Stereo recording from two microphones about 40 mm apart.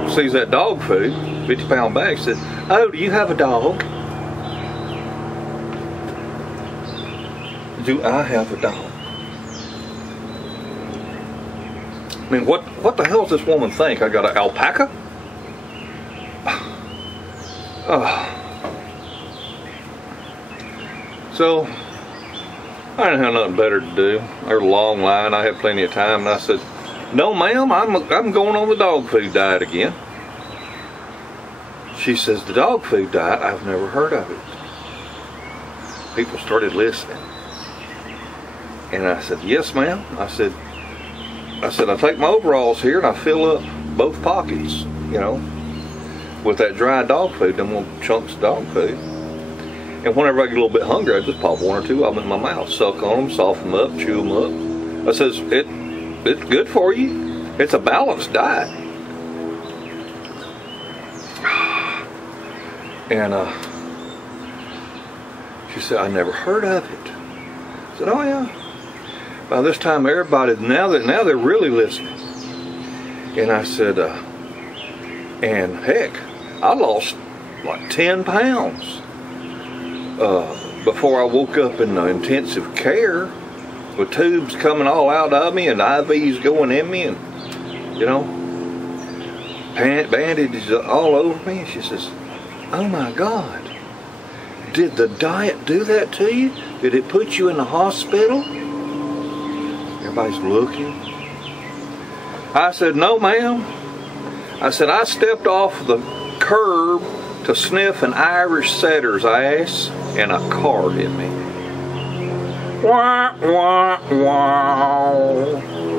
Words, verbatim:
sees that dog food, fifty pound bag, says, "Oh, do you have a dog?" Do I have a dog? I mean, what, what the hell does this woman think? I got an alpaca? Oh. So, I didn't have nothing better to do. There's a long line. I had plenty of time. And I said, "No, ma'am, I'm, I'm going on the dog food diet again." She says, "The dog food diet? I've never heard of it." People started listening. And I said, "Yes, ma'am." I said, I said, "I take my overalls here and I fill up both pockets, you know, with that dry dog food, them little chunks of dog food. And whenever I get a little bit hungry, I just pop one or two of them in my mouth, suck on them, soften them up, chew them up." I says, it, it's good for you. It's a balanced diet." And uh, she said, "I never heard of it." I said, "Oh yeah." By this time, everybody, now that now they're really listening. And I said, uh, and heck, I lost like ten pounds. Uh, before I woke up in the intensive care with tubes coming all out of me and I Vs going in me and, you know, bandages all over me. And she says, "Oh my God, did the diet do that to you? Did it put you in the hospital?" Everybody's looking. I said, "No, ma'am." I said, "I stepped off the curb to sniff an Irish setter's ass and a car hit me." Wah, wah, wah.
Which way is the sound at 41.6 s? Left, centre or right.
Right.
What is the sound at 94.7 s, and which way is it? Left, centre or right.
Speech, right.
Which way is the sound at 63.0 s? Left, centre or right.
Right.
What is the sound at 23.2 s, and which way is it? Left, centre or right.
Speech, right.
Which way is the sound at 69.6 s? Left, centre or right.
Right.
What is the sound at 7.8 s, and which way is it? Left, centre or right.
Speech, right.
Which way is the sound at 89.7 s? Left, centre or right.
Right.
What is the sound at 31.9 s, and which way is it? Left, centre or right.
Speech, right.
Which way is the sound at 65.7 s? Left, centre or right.
Right.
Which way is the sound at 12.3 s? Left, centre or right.
Right.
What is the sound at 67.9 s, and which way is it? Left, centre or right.
Speech, right.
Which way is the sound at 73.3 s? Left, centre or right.
Right.